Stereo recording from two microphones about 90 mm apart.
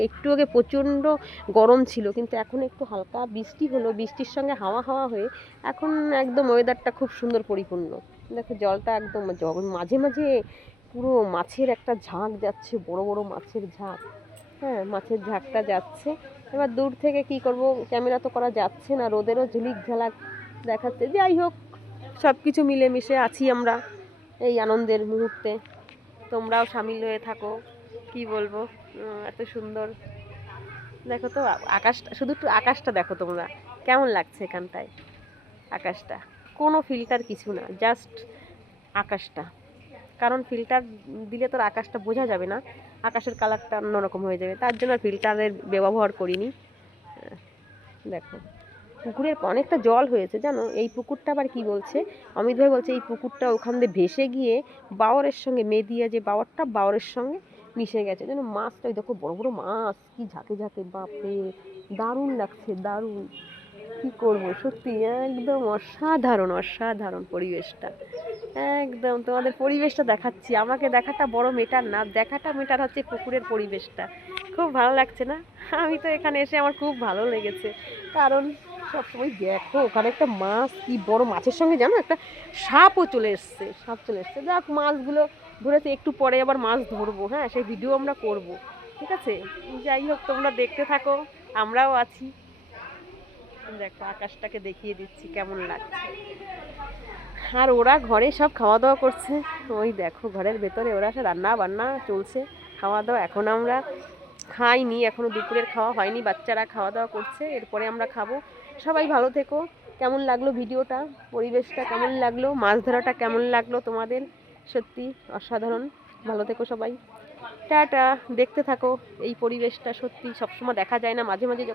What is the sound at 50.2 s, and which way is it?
Speech, 10° left (ahead or behind).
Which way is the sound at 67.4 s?
45° right (ahead or behind).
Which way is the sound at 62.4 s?
25° right (ahead or behind).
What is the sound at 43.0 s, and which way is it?
A man's voice, 60° right (ahead or behind).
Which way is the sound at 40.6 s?
30° right (ahead or behind).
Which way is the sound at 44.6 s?
5° right (ahead or behind).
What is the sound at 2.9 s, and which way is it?
Speech, 80° right.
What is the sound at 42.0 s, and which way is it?
Speech, 45° right (ahead or behind).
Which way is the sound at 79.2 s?
65° right (ahead or behind).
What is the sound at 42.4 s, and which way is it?
Speech, 30° right (ahead or behind).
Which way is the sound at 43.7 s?
35° right (ahead or behind).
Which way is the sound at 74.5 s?
20° right (ahead or behind).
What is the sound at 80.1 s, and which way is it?
A woman's voice, 35° right (ahead or behind).